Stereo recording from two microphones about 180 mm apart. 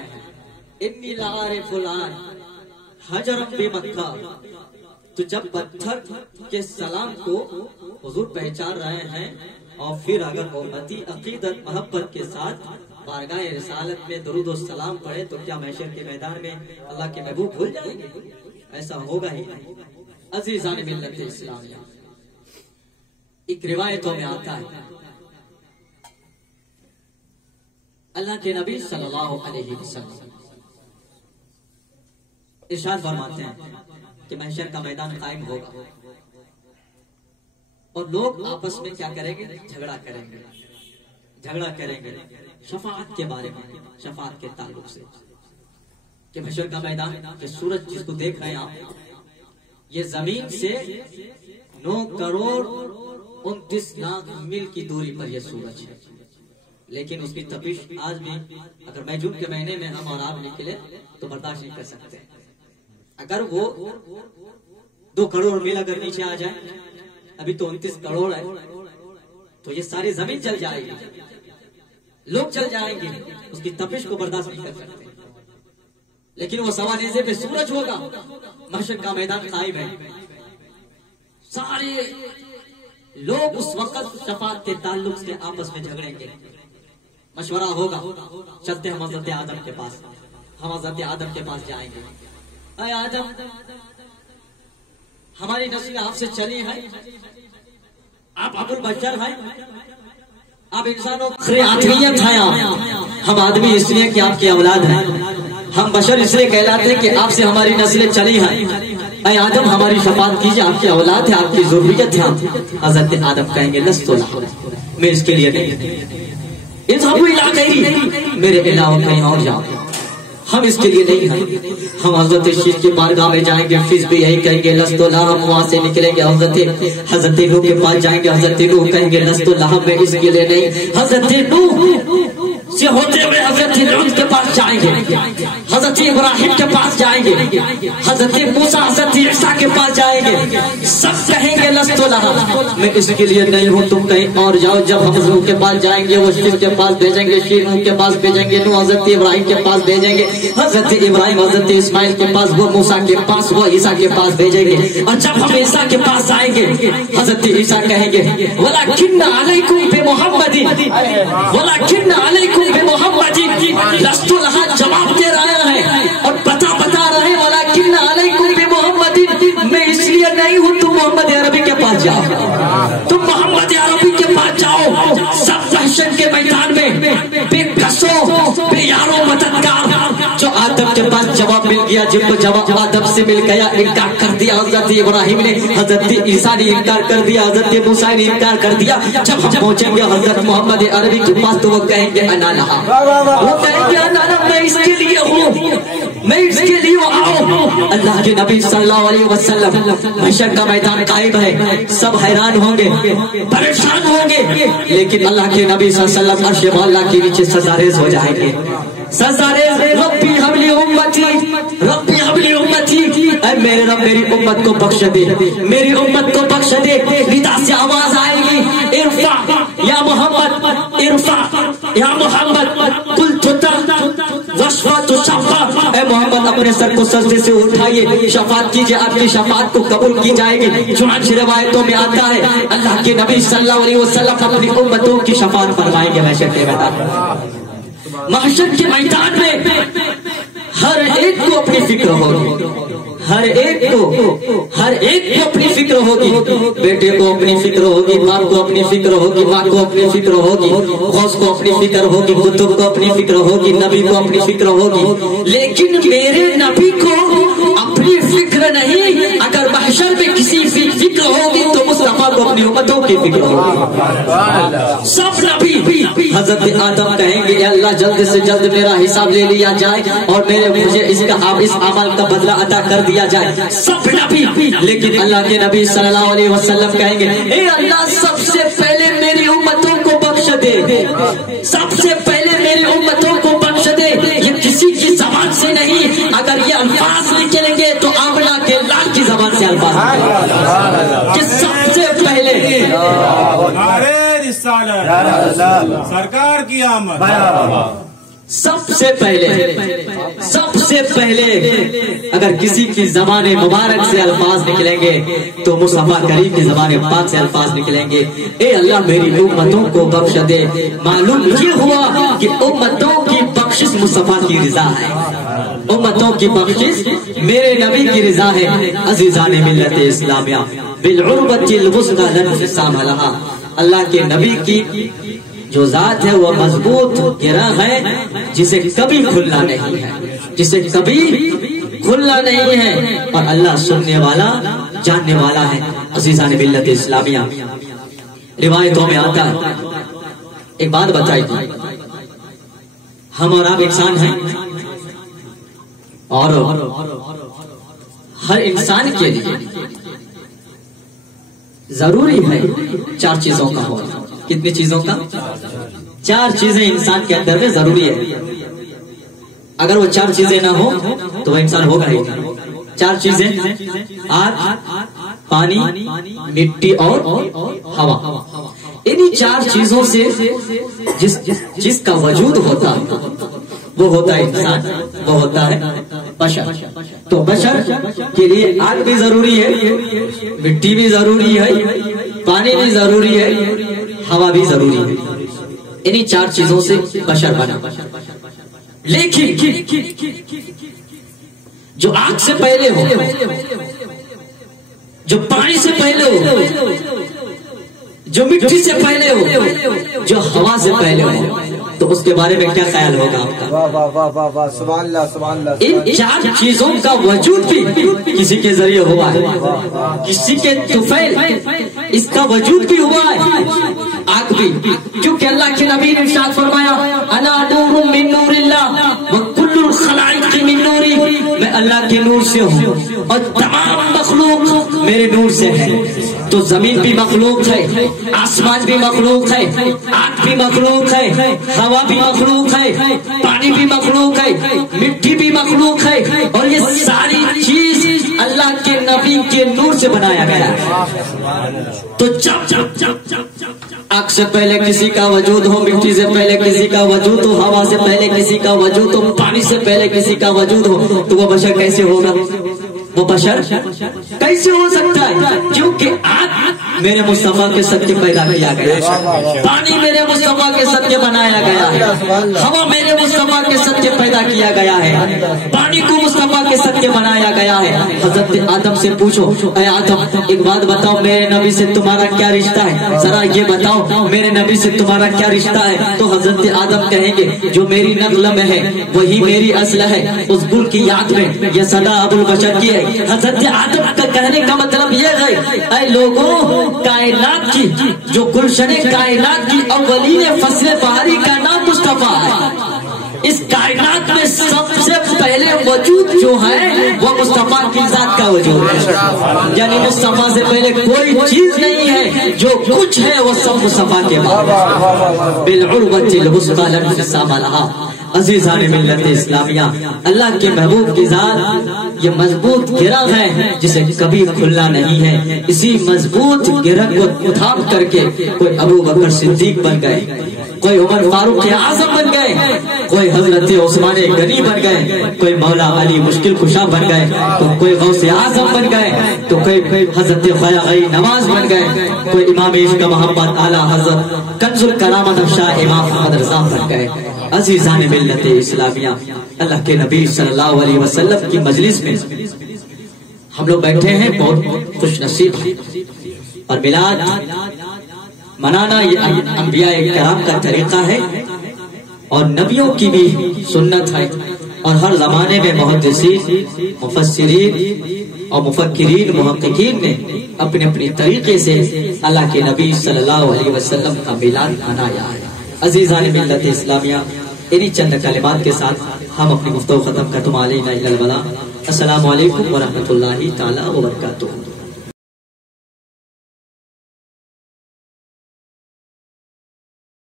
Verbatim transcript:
इन्नी लारिफुलान हजरम बे मक्का, तो जब पत्थर के सलाम को हुजूर पहचान रहे हैं और फिर अगर उम्मती अकीदत मोहब्बत के साथ बारगाह रिसालत में दुरूद और सलाम पढ़े तो क्या महशर के मैदान में अल्लाह के महबूब भूल जाएंगे? ऐसा होगा ही नहीं। अजीज़ान मिल्लत इस्लामिया, एक रिवायतों में आता है अल्लाह के नबी सल्लल्लाहु अलैहि वसल्लम इरशाद फरमाते हैं कि महशर का मैदान कायम होगा और लोग आपस में क्या करेंगे? झगड़ा करेंगे झगड़ा करेंगे शफाअत के बारे में, शफाअत के ताल्लुक से कि महशर का मैदान के सूरज जिसको देख रहे हैं आप, ये जमीन से नौ करोड़ उनतीस लाख मील की दूरी पर यह सूरज है, लेकिन उसकी तपिश आज भी अगर मई जून के महीने में हम और आप निकले तो बर्दाश्त नहीं कर सकते। अगर वो दो करोड़ मील अगर नीचे आ जाए, अभी तो उनतीस करोड़ है, तो ये सारी जमीन जल जाएगी, लोग जल जाएंगे, उसकी तपिश को बर्दाश्त नहीं कर सकते। लेकिन वो सवा नेज़े पे सूरज होगा, महशर का मैदान कायम है, सारे लोग उस वक्त शफाअत के ताल्लुक से आपस में झगड़ेंगे, मशवरा होगा, चलते हम हज़रत आदम के पास, हम हज़रत आदम के पास जाएंगे। अरे आदम, हमारी नस्ल आपसे चली है, आप अबुल बशर हैं, आप इंसानों आदमियत हैं, हम आदमी इसलिए कि आपकी औलाद हैं, हम बशर इसलिए कहलाते हैं कि आपसे हमारी नस्लें चली हैं। अरे आदम, हमारी शफाअत कीजिए, आपकी औलाद है, आपकी ज़ुर्रियत है। हज़रत आदम कहेंगे लस्तु लहु, मैं इसके लिए नहीं, इज़हबू इला गैरी, मेरे अलावा कहीं और जाओ, हम इसके लिए नहीं हैं। हम हजरत शीश की बारगाह में जाएंगे, शीश भी यही कहेंगे लस्तु लहु, हम वहां से निकलेंगे, हजरत हजरत नूह के पास जाएंगे, हजरत नूह कहेंगे लस्तु लहु, मैं इसके लिए नहीं। हजरत नूह से होते हुए हजरत लूत के पास जाएंगे, हजरत इब्राहिम के पास जाएंगे, हजरत मूसा हजरत ईसा के पास जाएंगे, सब कहेंगे लस्तु लहु, मैं इसके लिए नहीं हूँ, तुम कहीं और जाओ। जब हम नूह के पास जाएंगे, वो शीश के पास भेजेंगे, शीश नूह के पास भेजेंगे, नूह हजरत इब्राहिम के पास भेजेंगे, हजरत इब्राहिम हजरत इस्माइल के पास, वो मूसा के पास, वो ईसा के पास भेजेंगे। और जब हम ईसा के पास जाएंगे, हजरत ईसा कहेंगे वलाकिन्ना अलैकुम बि मुहम्मदिन, वलाकिन्ना अलैकुम बि मुहम्मदिन, लस्तु लहा जवाब दे रहे हैं और बता बता रहे हैं वलाकिन्ना अलैकुम बि मुहम्मदिन, मैं इसलिए नहीं हूँ, तुम मोहम्मद अरबी के पास जाओ, तुम मोहम्मद अरबी के पास जाओ। सब महशर के मैदान में बेकसों बेयारों मददगार, जो आदम के पास जवाब मिल गया, जिनको जवाब आदम से मिल गया, इनकार कर दिया हजरत इब्राहिम ने, हजरत ईसा ने इनकार कर दिया, हजरत मूसा ने इनकार कर दिया। जब हम पहुंचेंगे हजरत मोहम्मद अरबी के पास, तो वो कहेंगे अना लहा, वो कहेंगे अना लहा, मैं इसके लिए हूँ, मैं इसके लिए आओ। अल्लाह के नबी सल्लल्लाहु अलैहि वसल्लम, महशर का मैदान कायम है, सब हैरान होंगे, परेशान होंगे, लेकिन अल्लाह के नबी सल्लल्लाहु अलैहि वसल्लम अर्श मौला के नीचे सजारेज हो जाएंगे, सजारेज, रब्बी हबली उम्मती, रब्बी हबली उम्मती, ऐ मेरे रब मेरी उम्मत को बख्श दे, मेरी उम्मत को बख्श दे। निदा से आवाज आएगी इरफा या मोहम्मद, इरफा या मोहम्मद, कुल तुता वशफा तुशफा, ऐ मोहम्मद अपने सर को सजदे से उठाइए, शफाअत कीजिए, आपकी शफाअत को कबूल की जाएगी। चुनांचे रिवायतों में आता है अल्लाह के नबी सल्लल्लाहु अलैहि वसल्लम अपनी उम्मतों की शफाअत फरमाएंगे महशर के मैदान, महशर के मैदान में हर एक को अपनी फिक्र होगी, हर एक को हर एक को अपनी फिक्र होगी, बेटे को अपनी फिक्र होगी, बाप को अपनी फिक्र होगी, माँ को अपनी फिक्र होगी, गौस को अपनी फिक्र होगी, कुतुब को अपनी फिक्र होगी, नबी को अपनी फिक्र होगी, लेकिन मेरे नबी को अपनी फिक्र नहीं। अगर महशर में किसी की फिक्र होगी तो मुस्तफा को अपनी उम्मतों की फिक्र होगी। सब नबी हजरत आदम कहेंगे अल्लाह जल्द से जल्द मेरा हिसाब ले लिया जाए और मेरे मुझे इसका इस अमल का बदला अदा कर दिया जाए, सब नबी। लेकिन अल्लाह के नबी सल्लल्लाहु अलैहि वसल्लम कहेंगे ए अल्लाह सबसे पहले मेरी उम्मतों को बख्श दे, सबसे पहले मेरी उम्मतों को बख्श दे। ये किसी की जबान से नहीं, अगर ये अल्फाज निकलेंगे तो आमला के लाल की जबान से अल्फाज कि सबसे पहले सरकार की आमद। सबसे पहले सबसे पहले अगर किसी की ज़बान मुबारक से अल्फाज निकलेंगे तो मुस्तफा करीम की ज़बान पाक से अल्फाज निकलेंगे, ए अल्लाह मेरी उम्मतों को बख्श दे। मालूम ये हुआ कि उम्मतों की बख्शिश मुस्तफा की रिजा है, उम्मतों की बख्शिश मेरे नबी की रिजा है। अज़ीज़ाने मिल्लत इस्लामिया बिलउर्वतिल वुस्क़ा लन फिसाम लहा, अल्लाह के नबी की जो जात है वह मजबूत गिरह है जिसे कभी खुलना नहीं है, जिसे कभी खुलना नहीं है, और अल्लाह सुनने वाला जानने वाला है। अज़ीज़ाने मिल्लत इस्लामिया रिवायतों में आता है, एक बात बताइए, हम और आप इंसान हैं और हर इंसान के लिए जरूरी है चार चीजों का होना। कितनी चीजों का? चार चीजें इंसान के अंदर में जरूरी है। अगर वो चार चीजें ना हो तो वह इंसान होगा ही। चार चीजें आग, पानी, मिट्टी और हवा। इन्हीं चार चीजों से जिस जिसका वजूद होता है वो होता है इंसान, वो होता है बशर। तो बशर के लिए आग भी जरूरी है, मिट्टी भी जरूरी है, पानी भी जरूरी है, हवा भी जरूरी है। इन्हीं चार चीजों से बशर बना। लेकिन जो आग से पहले हो, जो पानी से पहले हो, जो मिट्टी से पहले हो, जो हवा से पहले हो, तो उसके बारे में क्या ख्याल होगा आपका? वाह वाह वाह वाह वाह, सुभान अल्लाह सुभान अल्लाह। इन चार चीजों का वजूद भी किसी के जरिए हुआ है, किसी के तुफैल इसका वजूद भी हुआ है, आग भी। क्योंकि अल्लाह के नबी ने इरशाद फरमाया, अना नूरुम मिन नूरिल्लाह व कुल्लुल खलाइक मिन नूरी, मैं अल्लाह के नूर से हूँ और तमाम मखलूक मेरे नूर से है। तो जमीन भी मखलूक है, आसमान भी मखलूक है, आग भी मखलूक है, हवा भी मखलूक है, पानी भी मखलूक है, मिट्टी भी मखलूक है, और ये सारी चीज अल्लाह के नबी के नूर से बनाया गया है। तो जब जब जब जब आग से पहले किसी का वजूद हो, मिट्टी से पहले किसी का वजूद हो, हवा से पहले किसी का वजूद हो, पानी से पहले किसी का वजूद हो, तो वो बशर कैसे होगा? वो बशर कैसे हो सकता है? क्योंकि आग मेरे मुस्तफा के सत्य पैदा किया गया, पानी मेरे मुस्तफा के सत्य बनाया गया है, हवा मेरे मुस्तफा के सत्य पैदा किया गया है, पानी को मुस्तफा के सत्य बनाया गया है। हजरत आदम से पूछो, ऐ आदम एक बात बताओ, मेरे नबी से तुम्हारा क्या रिश्ता है? जरा ये बताओ मेरे नबी से तुम्हारा क्या रिश्ता है? तो हजरत आदम कहेंगे, जो मेरी नस्ल में है वही मेरी असल है। उस गुल की याद में यह सदा अबुल बशर की है। हजरत आदम का कहने का मतलब यह है, ऐ लोगों, कायनात की जो गुलशने कायनात की अव्वलीन फसले बहारी का नाम मुस्तफा है। इस कायनात में सबसे पहले वजूद जो है वो मुस्तफा की जात का वजूद है। यानी मुस्तफा से पहले कोई चीज नहीं है, जो कुछ है वो सब मुस्तफा के बाद। बिलउर्वतिल वुस्क़ा लन फिसाम लहा। अज़ीज़ाने मिल्लत इस्लामिया, अल्लाह के महबूब की जात ये मजबूत गिरह है जिसे कभी खुलना नहीं है। इसी मजबूत गिरह को थाम करके कोई अबू बकर सिद्दीक बन गए, कोई उमर फारूक आज़म बन गए, कोई हजरत उस्मान गनी बन गए, कोई मौला अली मुश्किल कुशा बन गए, तो कोई गौसे आज़म बन गए, तो कोई हजरत ख्वाजा नवाज बन गए, कोई इमाम इश्क मोहम्मद आला हजरत कंजुल करामत शाह इमाम अहमद रज़ा बन गए। अज़ीज़ाने मिल्लत इस्लामिया, अल्लाह के नबी सल्लल्लाहु अलैहि वसल्लम की मजलिस में हम लोग बैठे हैं, बहुत खुश नसीब हैं। और मिलाद मनाना ये अंबिया किराम का तरीका है और नबियों की भी सुन्नत है। और हर जमाने में मुहद्दिसीन, मुफस्सिरीन और मुफक्किरीन, मुहक्किकीन ने अपने अपने तरीके से अल्लाह के नबी सल्लल्लाहु अलैहि वसल्लम का मिलाद मनाया है। अज़ीज़ाने मिल्लत इस्लामिया, इन्हीं चंद कलिमात के साथ हम अपनी गुफ्तगू खत्म करते हैं। अस्सलामु अलैकुम व रहमतुल्लाहि ताला व बरकातुहू।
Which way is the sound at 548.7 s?
30° left (ahead or behind).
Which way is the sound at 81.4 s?
30° left (ahead or behind).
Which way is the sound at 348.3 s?
35° left (ahead or behind).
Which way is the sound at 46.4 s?
30° left (ahead or behind).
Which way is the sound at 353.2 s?
35° left (ahead or behind).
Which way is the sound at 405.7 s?
35° left (ahead or behind).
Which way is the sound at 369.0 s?
35° left (ahead or behind).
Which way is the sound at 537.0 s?
35° left (ahead or behind).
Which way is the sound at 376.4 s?
35° left (ahead or behind).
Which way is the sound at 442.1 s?
30° left (ahead or behind).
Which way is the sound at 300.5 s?
30° left (ahead or behind).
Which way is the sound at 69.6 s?
35° left (ahead or behind).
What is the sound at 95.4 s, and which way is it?
A man's voice, 30° left (ahead or behind).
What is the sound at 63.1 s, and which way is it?
A man's voice, 35° left (ahead or behind).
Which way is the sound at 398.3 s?
35° left (ahead or behind).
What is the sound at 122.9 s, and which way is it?
A man's voice, 35° left (ahead or behind).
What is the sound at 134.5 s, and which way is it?
A man's voice, 30° left (ahead or behind).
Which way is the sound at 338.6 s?
35° left (ahead or behind).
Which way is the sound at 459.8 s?
35° left (ahead or behind).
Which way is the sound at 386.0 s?
30° left (ahead or behind).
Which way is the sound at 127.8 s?
30° left (ahead or behind).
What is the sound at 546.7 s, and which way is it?
A man's voice, 30° left (ahead or behind).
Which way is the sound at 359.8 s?
35° left (ahead or behind).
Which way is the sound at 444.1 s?
30° left (ahead or behind).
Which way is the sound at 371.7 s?
30° left (ahead or behind).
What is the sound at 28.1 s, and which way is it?
A man's voice, 35° left (ahead or behind).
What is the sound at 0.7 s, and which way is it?
A man's voice, 35° left (ahead or behind).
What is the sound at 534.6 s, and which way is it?
A man's voice, 30° left (ahead or behind).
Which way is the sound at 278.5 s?
35° left (ahead or behind).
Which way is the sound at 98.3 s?
30° left (ahead or behind).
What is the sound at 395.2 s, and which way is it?
A man's voice, 30° left (ahead or behind).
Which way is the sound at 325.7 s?
30° left (ahead or behind).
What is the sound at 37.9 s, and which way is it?
A man's voice, 35° left (ahead or behind).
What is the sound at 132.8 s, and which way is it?
A man's voice, 35° left (ahead or behind).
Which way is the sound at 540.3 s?
35° left (ahead or behind).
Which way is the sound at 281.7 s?
35° left (ahead or behind).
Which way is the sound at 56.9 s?
35° left (ahead or behind).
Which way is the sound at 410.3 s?
35° left (ahead or behind).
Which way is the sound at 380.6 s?
30° left (ahead or behind).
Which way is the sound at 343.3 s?
35° left (ahead or behind).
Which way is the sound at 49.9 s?
35° left (ahead or behind).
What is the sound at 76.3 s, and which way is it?
A man's voice, 35° left (ahead or behind).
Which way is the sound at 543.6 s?
35° left (ahead or behind).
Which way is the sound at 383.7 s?
30° left (ahead or behind).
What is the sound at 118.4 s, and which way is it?
A man's voice, 35° left (ahead or behind).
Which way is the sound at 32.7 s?
35° left (ahead or behind).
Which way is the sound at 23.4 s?
35° left (ahead or behind).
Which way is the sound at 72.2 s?
35° left (ahead or behind).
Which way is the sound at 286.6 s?
35° left (ahead or behind).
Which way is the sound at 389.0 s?
30° left (ahead or behind).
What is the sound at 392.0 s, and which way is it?
A man's voice, 30° left (ahead or behind).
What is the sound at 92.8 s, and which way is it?
A man's voice, 35° left (ahead or behind).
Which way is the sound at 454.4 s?
35° left (ahead or behind).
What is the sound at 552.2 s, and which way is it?
A man's voice, 30° left (ahead or behind).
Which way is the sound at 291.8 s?
30° left (ahead or behind).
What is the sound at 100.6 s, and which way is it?
A man's voice, 35° left (ahead or behind).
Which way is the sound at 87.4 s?
30° left (ahead or behind).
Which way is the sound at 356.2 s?
30° left (ahead or behind).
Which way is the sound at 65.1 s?
30° left (ahead or behind).